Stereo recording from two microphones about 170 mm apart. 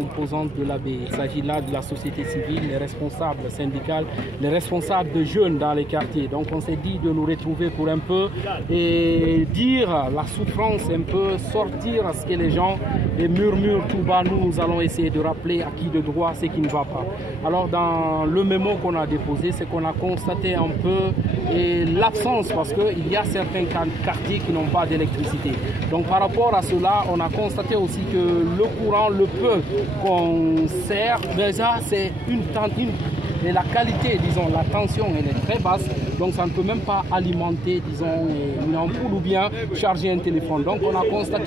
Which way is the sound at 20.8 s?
15° right (ahead or behind).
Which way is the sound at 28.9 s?
15° right (ahead or behind).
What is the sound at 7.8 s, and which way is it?
Speech, 20° right (ahead or behind).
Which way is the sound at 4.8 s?
25° right (ahead or behind).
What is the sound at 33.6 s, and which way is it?
Speech, 15° right (ahead or behind).